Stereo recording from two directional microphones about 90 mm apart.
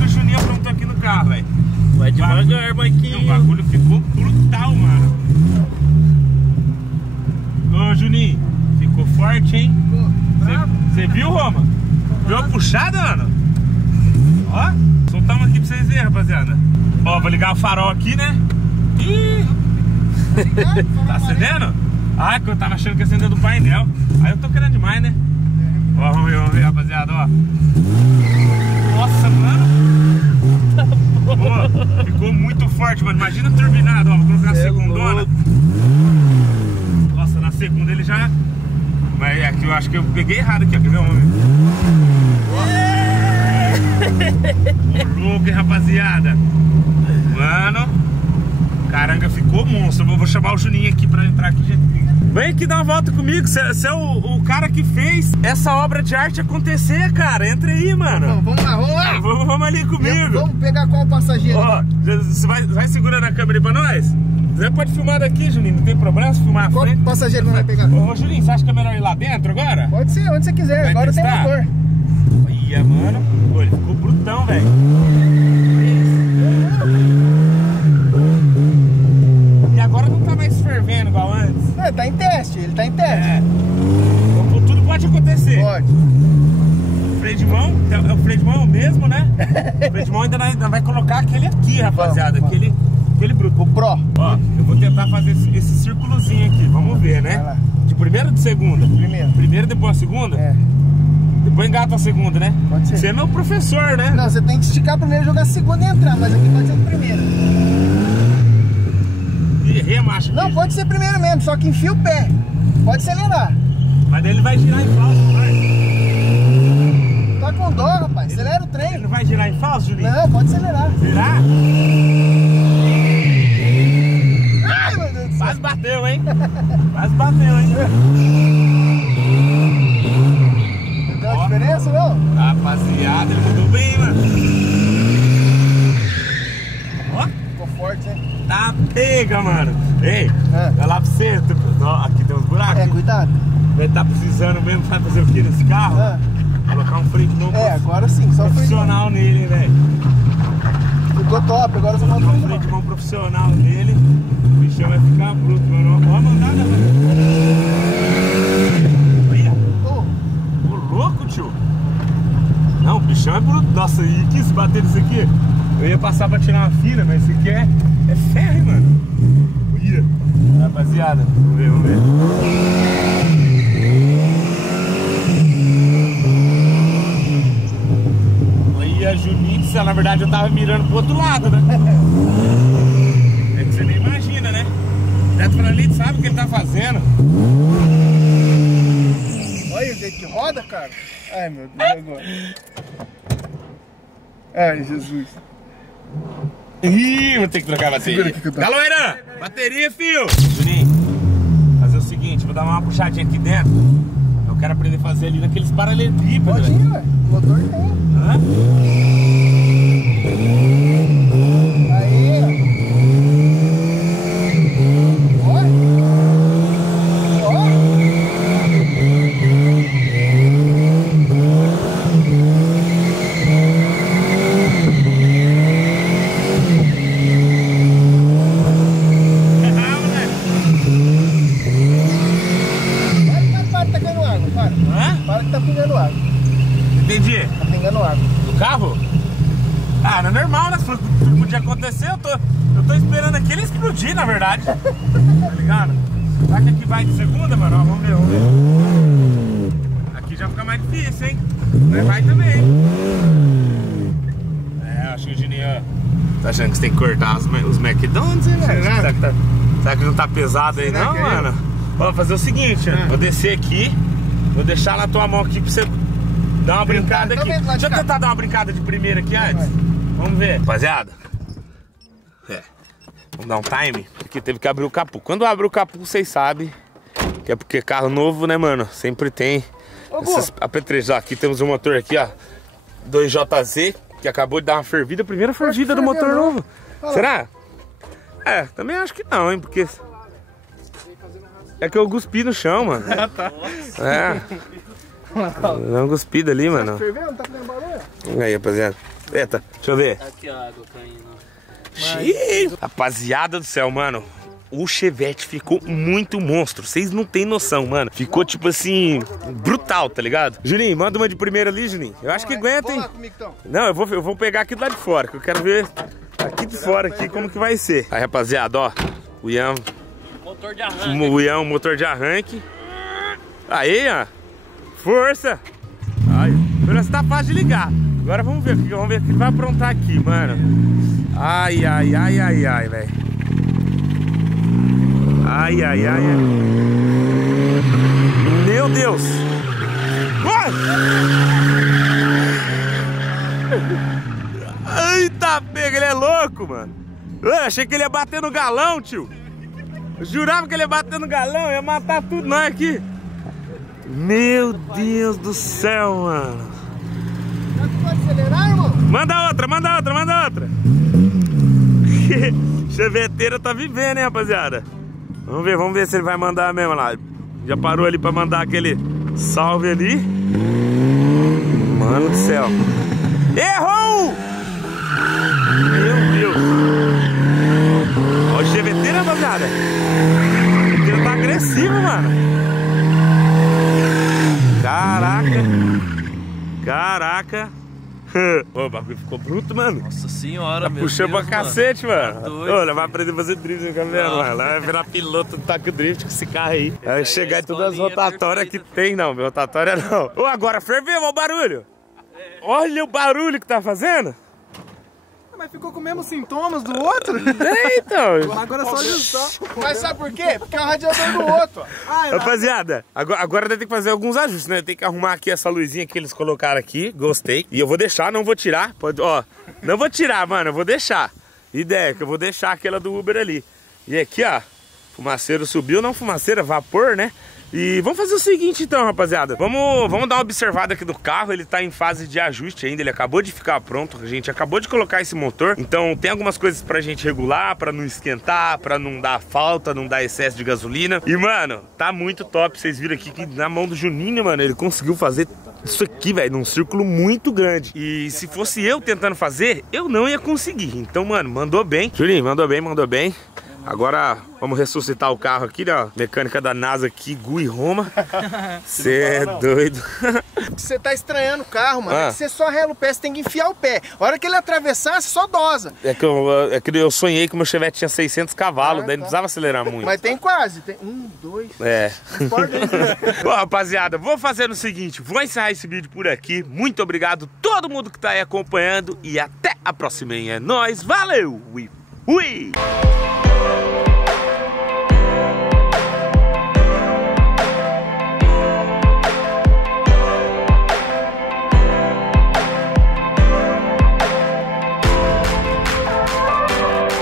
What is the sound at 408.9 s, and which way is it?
Speech, 15° left (ahead or behind).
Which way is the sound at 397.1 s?
40° left (ahead or behind).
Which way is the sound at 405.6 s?
35° left (ahead or behind).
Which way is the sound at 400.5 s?
35° left (ahead or behind).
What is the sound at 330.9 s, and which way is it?
Vehicle, 5° left (ahead or behind).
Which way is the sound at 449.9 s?
Centre (ahead or behind).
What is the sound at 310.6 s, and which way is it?
Speech, 40° left (ahead or behind).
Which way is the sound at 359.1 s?
10° left (ahead or behind).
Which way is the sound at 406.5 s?
10° left (ahead or behind).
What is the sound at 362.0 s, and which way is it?
Vehicle, 5° left (ahead or behind).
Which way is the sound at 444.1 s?
20° left (ahead or behind).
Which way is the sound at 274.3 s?
10° right (ahead or behind).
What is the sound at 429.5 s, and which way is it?
Speech, 5° left (ahead or behind).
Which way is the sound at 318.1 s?
5° left (ahead or behind).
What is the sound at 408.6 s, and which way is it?
Speech, 40° left (ahead or behind).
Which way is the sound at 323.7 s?
5° left (ahead or behind).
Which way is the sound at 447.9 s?
Centre (ahead or behind).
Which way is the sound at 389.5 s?
40° right (ahead or behind).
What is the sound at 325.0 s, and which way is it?
Speech, 15° left (ahead or behind).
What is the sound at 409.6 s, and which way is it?
Speech, 5° right (ahead or behind).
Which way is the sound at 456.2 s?
10° left (ahead or behind).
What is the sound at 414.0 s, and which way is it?
Speech, 30° left (ahead or behind).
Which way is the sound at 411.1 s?
25° left (ahead or behind).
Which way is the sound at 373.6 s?
20° left (ahead or behind).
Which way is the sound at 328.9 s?
15° left (ahead or behind).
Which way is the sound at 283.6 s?
30° right (ahead or behind).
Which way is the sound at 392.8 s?
30° left (ahead or behind).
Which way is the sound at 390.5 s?
5° left (ahead or behind).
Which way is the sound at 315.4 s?
25° left (ahead or behind).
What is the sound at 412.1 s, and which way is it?
A man's voice, 35° left (ahead or behind).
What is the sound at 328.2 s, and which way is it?
Speech, 5° right (ahead or behind).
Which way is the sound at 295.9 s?
20° left (ahead or behind).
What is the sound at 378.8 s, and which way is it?
Vehicle, centre (ahead or behind).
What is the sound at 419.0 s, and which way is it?
Speech, 5° left (ahead or behind).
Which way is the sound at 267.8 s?
40° right (ahead or behind).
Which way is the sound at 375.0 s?
5° right (ahead or behind).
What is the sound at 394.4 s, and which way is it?
Speech, 40° left (ahead or behind).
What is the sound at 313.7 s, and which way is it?
Speech, 20° left (ahead or behind).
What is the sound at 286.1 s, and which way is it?
Speech, 5° left (ahead or behind).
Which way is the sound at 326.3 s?
Centre (ahead or behind).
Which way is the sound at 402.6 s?
5° left (ahead or behind).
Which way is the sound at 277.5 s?
5° left (ahead or behind).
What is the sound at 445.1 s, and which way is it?
Speech, 5° left (ahead or behind).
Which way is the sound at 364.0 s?
25° left (ahead or behind).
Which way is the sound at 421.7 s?
25° left (ahead or behind).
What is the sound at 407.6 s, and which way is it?
A man's voice, 15° left (ahead or behind).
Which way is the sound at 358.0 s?
5° right (ahead or behind).